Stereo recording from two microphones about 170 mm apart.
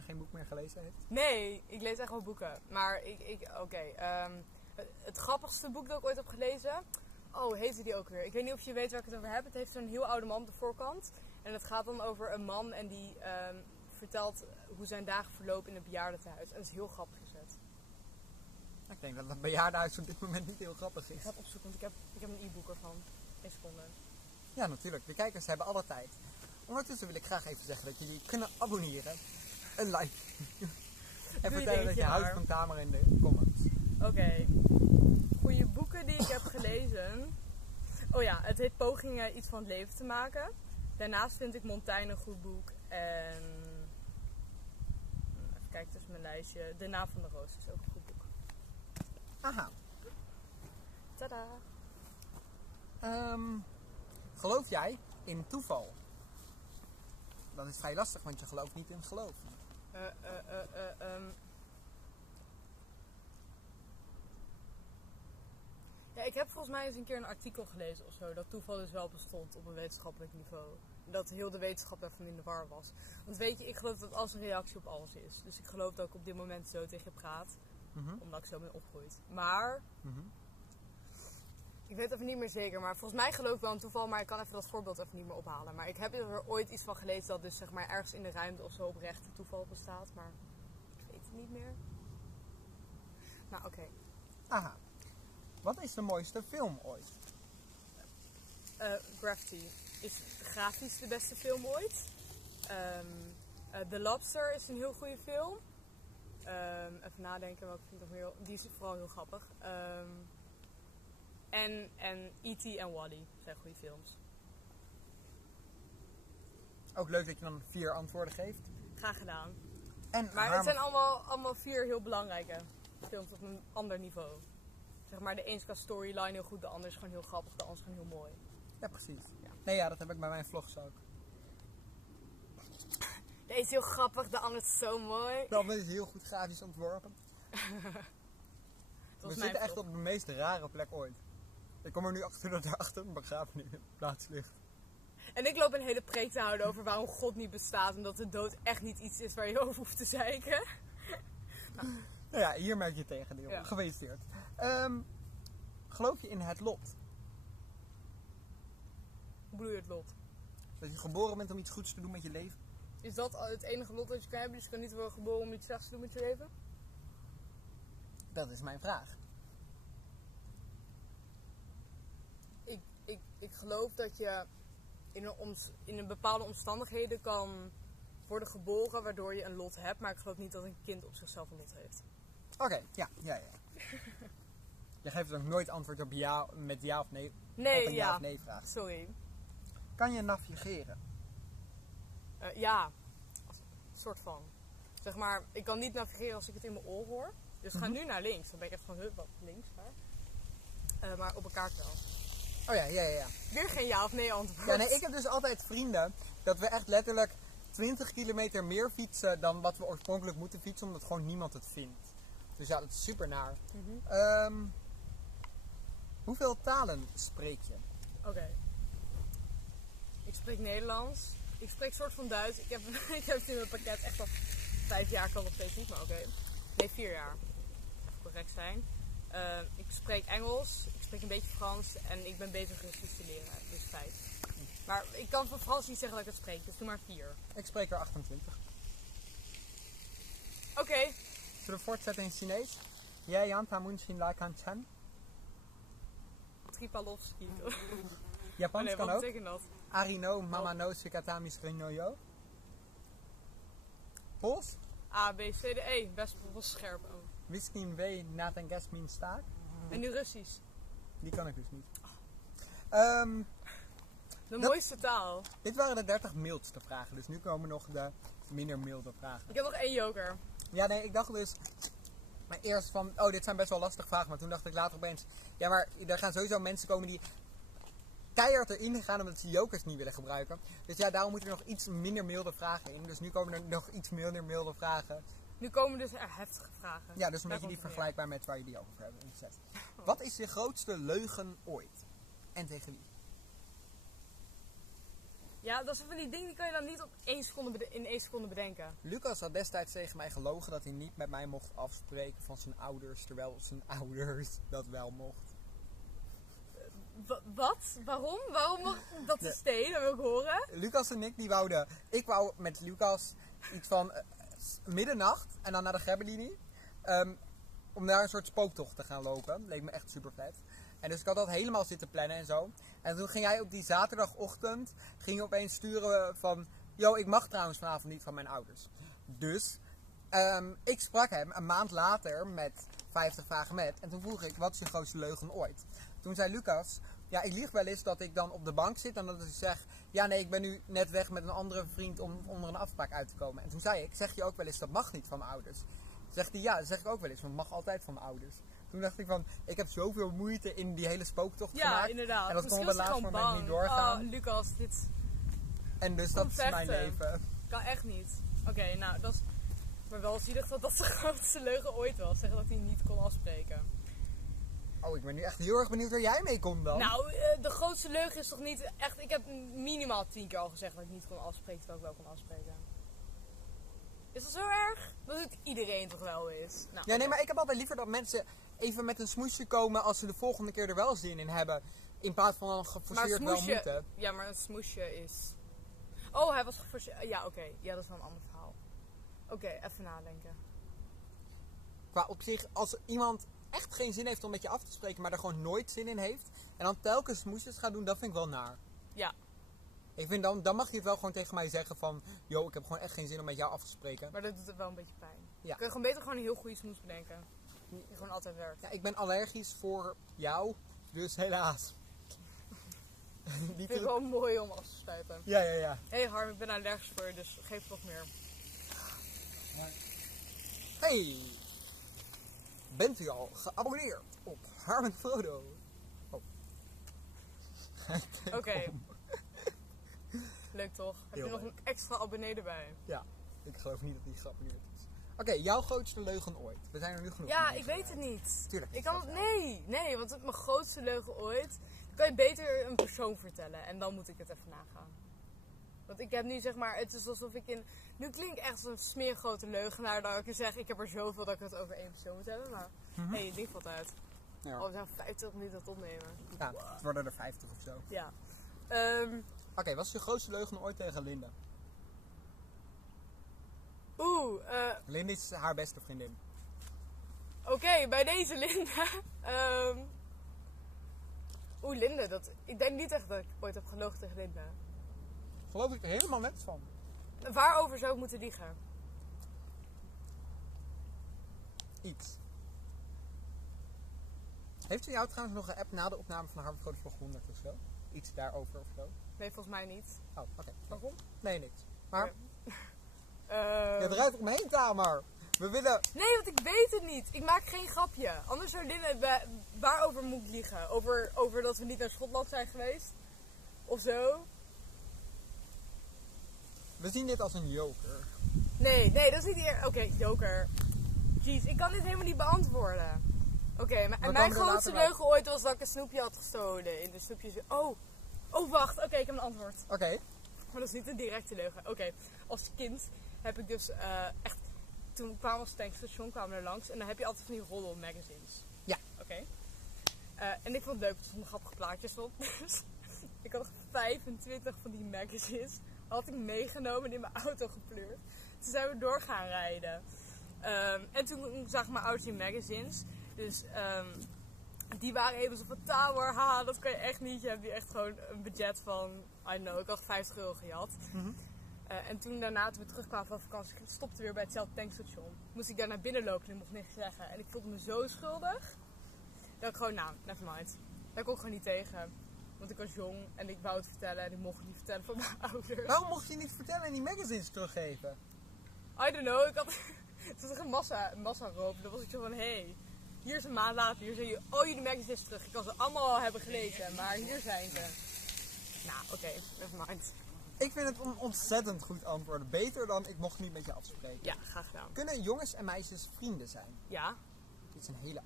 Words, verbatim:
geen boek meer gelezen heeft? Nee, ik lees echt wel boeken. Maar ik, ik oké. Okay, um, het, het grappigste boek dat ik ooit heb gelezen... Oh, heette die ook weer? Ik weet niet of je weet waar ik het over heb. Het heeft zo'n heel oude man op de voorkant. En het gaat dan over een man en die um, vertelt hoe zijn dagen verlopen in een bejaardentehuis. En dat is heel grappig gezet. Ik denk dat een bejaardenhuis op dit moment niet heel grappig is. Ik ga het opzoeken, want ik heb, ik heb een e-book ervan. Eén seconde. Ja, natuurlijk. De kijkers hebben alle tijd. Ondertussen wil ik graag even zeggen dat jullie kunnen abonneren. Een like. En vertellen dat je houdt van Tamer in de comments. Oké. Okay. Goeie boeken die ik heb gelezen. Oh ja, het heet Pogingen iets van het leven te maken. Daarnaast vind ik Montaigne een goed boek. En... Even kijken tussen mijn lijstje. De Naam van de Roos is ook een goed boek. Aha. Tada. Um, geloof jij in toeval? Dat is vrij lastig, want je gelooft niet in geloof. Uh, uh, uh, uh, um. Ja, ik heb volgens mij eens een keer een artikel gelezen of zo, dat toeval dus wel bestond op een wetenschappelijk niveau. Dat heel de wetenschap daarvan in de war was. Want weet je, ik geloof dat alles een reactie op alles is. Dus ik geloof dat ik op dit moment zo tegen je praat. Mm-hmm. Omdat ik zo ben opgegroeid. Maar... Mm-hmm. Ik weet het even niet meer zeker, maar volgens mij geloof ik wel in toeval, maar ik kan even dat voorbeeld even niet meer ophalen. Maar ik heb er ooit iets van gelezen dat dus zeg maar ergens in de ruimte of zo oprecht toeval bestaat, maar ik weet het niet meer. Nou, oké. Okay. Aha. Wat is de mooiste film ooit? Uh, Gravity is grafisch de beste film ooit. Um, uh, The Lobster is een heel goede film. Um, even nadenken, welke vind ik nog meer... Die is vooral heel grappig. Um, en, en E T en Wall-E zijn goede films. Ook leuk dat je dan vier antwoorden geeft. Graag gedaan. En maar haar... het zijn allemaal, allemaal vier heel belangrijke films op een ander niveau. Zeg maar, de een is qua storyline heel goed, de ander is gewoon heel grappig, de ander is gewoon heel mooi. Ja, precies. Ja. Nee, ja, dat heb ik bij mijn vlogs ook. De een is heel grappig, de ander is zo mooi. De ander is heel goed grafisch ontworpen. We zitten echt op de meest rare plek ooit. Ik kom er nu achter dat er achter een begrafenisplaats ligt. En ik loop een hele preek te houden over waarom God niet bestaat en dat de dood echt niet iets is waar je over hoeft te zeiken. Nou. Nou ja, hier merk je tegendeel. Ja. Gefeliciteerd. Um, geloof je in het lot? Hoe bedoel je het lot? Dat je geboren bent om iets goeds te doen met je leven. Is dat het enige lot dat je kan hebben? Dus je kan niet worden geboren om iets slechts te doen met je leven? Dat is mijn vraag. Ik, ik, ik geloof dat je in een, oms, in een bepaalde omstandigheden kan worden geboren waardoor je een lot hebt. Maar ik geloof niet dat een kind op zichzelf een lot heeft. Oké, okay, ja, ja, ja. Je geeft ook nooit antwoord op ja, met ja of nee. Nee, op een ja, ja of nee vraag. Sorry. Kan je navigeren? Uh, ja, een soort van. Zeg maar, ik kan niet navigeren als ik het in mijn oor hoor. Dus mm-hmm. ga nu naar links. Dan ben ik echt van, huh, wat links, waar? Uh, maar op elkaar wel. Oh ja, ja, ja, ja. Weer geen ja of nee antwoord. Ja, nee, ik heb dus altijd vrienden dat we echt letterlijk twintig kilometer meer fietsen dan wat we oorspronkelijk moeten fietsen, omdat gewoon niemand het vindt. Dus ja, dat is super naar. Mm-hmm. Um, hoeveel talen spreek je? Oké. Okay. Ik spreek Nederlands. Ik spreek soort van Duits. Ik heb, ik heb het in mijn pakket echt al vijf jaar, kan nog steeds niet, maar oké. Okay. Nee, vier jaar. Even correct zijn. Uh, ik spreek Engels, ik spreek een beetje Frans en ik ben bezig Russisch te leren. Dus vijf. Maar ik kan van Frans niet zeggen dat ik het spreek, dus doe maar vier. Ik spreek er achtentwintig. Oké. Okay. Zullen we voortzetten in Chinees? Jij Jan Tamunshin La Kan Chan. Tripalovski. Japans oh nee, kan ook. Wat betekent dat? Arino Mama no Sukatami Srinoyo. Pools? A, B, C, D, E. Best wel scherp ook. Wiskin W, Natangasmin Staak. En nu Russisch? Die kan ik dus niet. Um, de dat, mooiste taal. Dit waren de dertig mildste vragen, dus nu komen nog de minder milde vragen. Ik heb nog één joker. Ja, nee, ik dacht dus... Maar eerst van... Oh, dit zijn best wel lastige vragen, maar toen dacht ik later opeens... Ja, maar er gaan sowieso mensen komen die keihard erin gaan omdat ze jokers niet willen gebruiken. Dus ja, daarom moeten er nog iets minder milde vragen in. Dus nu komen er nog iets minder milde vragen. Nu komen dus er heftige vragen. Ja, dus een beetje niet vergelijkbaar met waar je die over hebben gezet. Oh. Wat is je grootste leugen ooit? En tegen wie? Ja, dat zijn van die dingen die kan je dan niet op één seconde in één seconde bedenken. Lucas had destijds tegen mij gelogen dat hij niet met mij mocht afspreken van zijn ouders, terwijl zijn ouders dat wel mocht. W- wat? Waarom? Waarom mocht dat te steen? Dat wil ik horen. Lucas en ik, die wouden... Ik wou met Lucas iets van uh, middernacht en dan naar de Grebbelinie. Um, om daar een soort spooktocht te gaan lopen. Leek me echt super vet. En dus ik had dat helemaal zitten plannen en zo. En toen ging hij op die zaterdagochtend ging je opeens sturen van... Yo, ik mag trouwens vanavond niet van mijn ouders. Dus um, ik sprak hem een maand later met vijftig vragen met. En toen vroeg ik, wat is je grootste leugen ooit? Toen zei Lucas, ja, ik lieg wel eens dat ik dan op de bank zit en dat ik zeg... Ja, nee, ik ben nu net weg met een andere vriend om onder een afspraak uit te komen. En toen zei ik, zeg je ook wel eens, dat mag niet van mijn ouders? Toen zegt hij, ja, dat zeg ik ook wel eens, want het mag altijd van mijn ouders. Toen dacht ik van, ik heb zoveel moeite in die hele spooktocht ja, gemaakt. Ja, inderdaad. En dat kon op het laatste moment niet doorgaan. Oh, Lucas, dit... En dus dat is mijn leven. Kan echt niet. Oké, okay, nou, dat is... Maar wel zielig dat dat de grootste leugen ooit was. Zeggen dat hij niet kon afspreken. Oh, ik ben nu echt heel erg benieuwd waar jij mee kon dan. Nou, de grootste leugen is toch niet echt... Ik heb minimaal tien keer al gezegd dat ik niet kon afspreken, terwijl ik wel kon afspreken. Is dat zo erg? Dat doet iedereen toch wel eens? Nou, ja, nee, maar ik heb altijd liever dat mensen even met een smoesje komen als ze de volgende keer er wel zin in hebben. In plaats van een geforceerd wel moeten. Ja, maar een smoesje is... Oh, hij was geforceerd... Ja, oké. Okay. Ja, dat is wel een ander verhaal. Oké, okay, even nadenken. Qua op zich, als iemand echt geen zin heeft om met je af te spreken, maar er gewoon nooit zin in heeft, en dan telkens smoesjes gaat doen, dat vind ik wel naar. Ja. Ik vind dan, dan mag je het wel gewoon tegen mij zeggen van, yo, ik heb gewoon echt geen zin om met jou af te spreken. Maar dat doet het wel een beetje pijn. Ja. Kun je gewoon beter gewoon een heel goede smoes bedenken. Die gewoon altijd werkt. Ja, ik ben allergisch voor jou, dus helaas. Ik vind het wel mooi om af te sluiten. Ja, ja, ja. Hé hey Harm, ik ben allergisch voor je, dus geef het nog meer. Hey! Bent u al geabonneerd op Harm en Frodo? Oh. Oké. Okay. Leuk toch? Heb Heel je nog leuk. Een extra abonnee erbij? Ja, ik geloof niet dat hij geabonneerd is. Oké, okay, jouw grootste leugen ooit. We zijn er nu genoeg. Ja, ik weet het niet. Tuurlijk. Ik kan, nee, nee, want het, mijn grootste leugen ooit. Dan kan je beter een persoon vertellen en dan moet ik het even nagaan. Want ik heb nu zeg maar, het is alsof ik in... Nu klinkt echt zo'n smeergrote leugenaar dat ik zeg, ik heb er zoveel dat ik het over één persoon moet hebben. Maar mm-hmm. Hey, je ding valt uit. Ja. Oh, we zijn vijftig minuten aan het opnemen. Ja, wow. Het worden er vijftig of zo. Ja. Um, Oké, okay, wat is je grootste leugen ooit tegen Linda? Oeh. Uh, Linda is haar beste vriendin. Oké, okay, bij deze Linda. um, Oeh, Linda, dat, ik denk niet echt dat ik ooit heb gelogen tegen Linda. Geloof ik er helemaal niks van. Waarover zou ik moeten liegen? Iets. Heeft u jou trouwens nog een app na de opname van Harm en Frodo voor honderd of zo? Iets daarover of zo? Nee, volgens mij niet. Oh, oké. Okay. Waarom? Nee, niks. Maar... Okay. uh... Je draait omheen, Tamer. We willen... Nee, want ik weet het niet. Ik maak geen grapje. Anders zou Linda... Waarover moet ik liegen? Over, over dat we niet naar Schotland zijn geweest? Of zo? We zien dit als een joker. Nee, nee, dat is niet eer... Oké, okay, joker. Jeez, ik kan dit helemaal niet beantwoorden. Oké, okay, en mijn grootste leugen ooit was dat ik een snoepje had gestolen. In de snoepjes... Oh, oh wacht. Oké, okay, ik heb een antwoord. Oké. Okay. Maar dat is niet een directe leugen. Oké, okay. Als kind heb ik dus uh, echt... Toen kwamen we als tankstation, kwamen we er langs. En dan heb je altijd van die roddel magazines. Ja. Oké. Okay. Uh, en ik vond het leuk, er stonden grappige plaatjes op. Dus ik had nog vijfentwintig van die magazines. Had ik meegenomen en in mijn auto gepleurd. Toen zijn we door gaan rijden. Um, en toen zagen mijn ouders die magazines. Dus um, die waren even zo van Tower, haha, dat kan je echt niet. Je hebt hier echt gewoon een budget van, I don't know, ik had vijftig euro gehad. Mm-hmm. Uh, en toen daarna, toen we terugkwamen van vakantie, ik stopte weer bij hetzelfde tankstation. Moest ik daar naar binnen lopen en ik mocht niks zeggen. En ik voelde me zo schuldig. Dat ik gewoon, nou, nevermind. Daar kon ik gewoon niet tegen. Want ik was jong en ik wou het vertellen en ik mocht het niet vertellen van mijn ouders. Waarom mocht je niet vertellen en die magazines teruggeven? I don't know, ik had... Het was echt een massa, massa roop. Dan was ik zo van, hé, hey, hier is een maand later. Hier zijn je, oh, jullie magazines terug. Ik kan ze allemaal al hebben gelezen, maar hier zijn ze. Nou, oké, okay, nevermind. Ik vind het een ontzettend goed antwoord. Beter dan ik mocht niet met je afspreken. Ja, graag gedaan. Kunnen jongens en meisjes vrienden zijn? Ja. Dit is een hele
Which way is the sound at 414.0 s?
15° left (ahead or behind).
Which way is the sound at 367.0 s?
10° left (ahead or behind).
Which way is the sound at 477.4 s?
10° left (ahead or behind).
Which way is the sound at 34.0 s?
15° left (ahead or behind).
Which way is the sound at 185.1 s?
15° right (ahead or behind).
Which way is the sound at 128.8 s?
15° right (ahead or behind).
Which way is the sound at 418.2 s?
55° left (ahead or behind).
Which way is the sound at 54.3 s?
15° right (ahead or behind).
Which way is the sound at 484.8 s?
20° right (ahead or behind).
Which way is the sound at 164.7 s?
15° left (ahead or behind).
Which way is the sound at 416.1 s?
15° left (ahead or behind).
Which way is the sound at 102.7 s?
15° left (ahead or behind).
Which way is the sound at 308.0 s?
10° left (ahead or behind).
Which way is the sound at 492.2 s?
15° left (ahead or behind).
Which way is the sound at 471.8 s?
15° left (ahead or behind).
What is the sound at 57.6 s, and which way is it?
Speech, 15° right (ahead or behind).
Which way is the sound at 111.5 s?
15° left (ahead or behind).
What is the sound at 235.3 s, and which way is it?
Speech, 15° left (ahead or behind).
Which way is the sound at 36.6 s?
15° left (ahead or behind).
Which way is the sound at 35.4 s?
15° left (ahead or behind).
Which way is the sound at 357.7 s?
15° left (ahead or behind).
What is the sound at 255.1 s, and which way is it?
Speech, 10° left (ahead or behind).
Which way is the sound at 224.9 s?
15° left (ahead or behind).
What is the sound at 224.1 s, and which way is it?
Snake, 70° left (ahead or behind).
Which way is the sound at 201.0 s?
15° left (ahead or behind).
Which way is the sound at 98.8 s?
15° left (ahead or behind).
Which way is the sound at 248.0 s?
20° right (ahead or behind).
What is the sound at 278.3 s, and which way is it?
Speech, 20° right (ahead or behind).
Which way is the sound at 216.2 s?
20° right (ahead or behind).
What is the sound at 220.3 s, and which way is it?
Speech, 15° left (ahead or behind).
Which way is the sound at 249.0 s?
15° right (ahead or behind).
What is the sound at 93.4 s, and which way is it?
Speech, 15° left (ahead or behind).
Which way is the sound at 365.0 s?
20° right (ahead or behind).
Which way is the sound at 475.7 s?
30° right (ahead or behind).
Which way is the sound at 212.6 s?
25° right (ahead or behind).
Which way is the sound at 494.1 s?
25° right (ahead or behind).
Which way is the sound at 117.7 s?
15° right (ahead or behind).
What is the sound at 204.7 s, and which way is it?
Speech, 20° right (ahead or behind).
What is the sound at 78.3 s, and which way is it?
Speech, 15° left (ahead or behind).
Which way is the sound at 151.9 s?
20° right (ahead or behind).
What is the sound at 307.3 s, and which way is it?
Hiccup, 10° left (ahead or behind).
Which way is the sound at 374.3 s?
10° left (ahead or behind).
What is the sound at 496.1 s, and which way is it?
Speech, 15° left (ahead or behind).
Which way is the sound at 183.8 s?
10° left (ahead or behind).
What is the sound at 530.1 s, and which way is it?
Finger snapping, 25° left (ahead or behind).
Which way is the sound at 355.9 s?
20° right (ahead or behind).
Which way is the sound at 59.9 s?
15° left (ahead or behind).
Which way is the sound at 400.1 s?
20° right (ahead or behind).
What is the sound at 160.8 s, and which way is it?
Speech, 15° right (ahead or behind).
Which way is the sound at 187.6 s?
15° left (ahead or behind).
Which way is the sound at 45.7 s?
15° left (ahead or behind).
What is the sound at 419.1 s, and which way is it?
Gush, 70° left (ahead or behind).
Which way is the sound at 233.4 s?
70° left (ahead or behind).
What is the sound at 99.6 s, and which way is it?
Speech, 70° left (ahead or behind).